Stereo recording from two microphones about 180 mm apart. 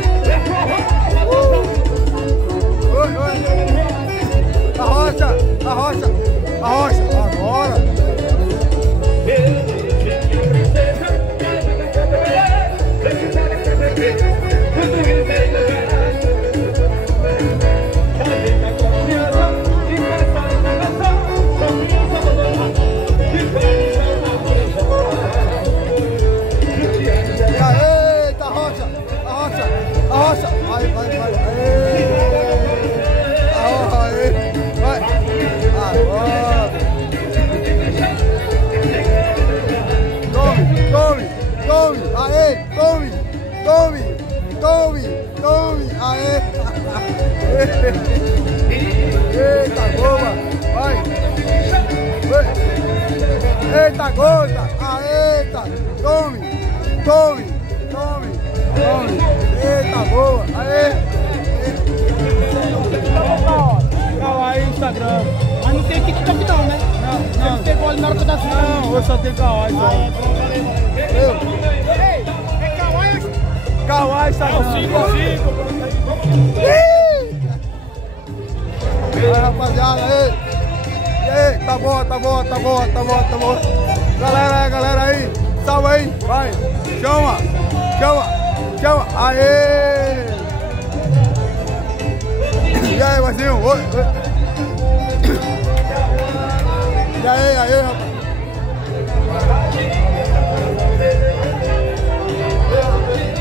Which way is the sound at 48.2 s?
60° left (ahead or behind).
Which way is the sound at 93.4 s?
5° left (ahead or behind).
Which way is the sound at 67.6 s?
35° right (ahead or behind).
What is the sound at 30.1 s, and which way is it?
Music, 30° left (ahead or behind).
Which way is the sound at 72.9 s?
55° right (ahead or behind).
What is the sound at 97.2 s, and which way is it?
Speech, 30° left (ahead or behind).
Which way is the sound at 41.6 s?
30° left (ahead or behind).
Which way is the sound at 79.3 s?
30° left (ahead or behind).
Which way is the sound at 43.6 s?
20° left (ahead or behind).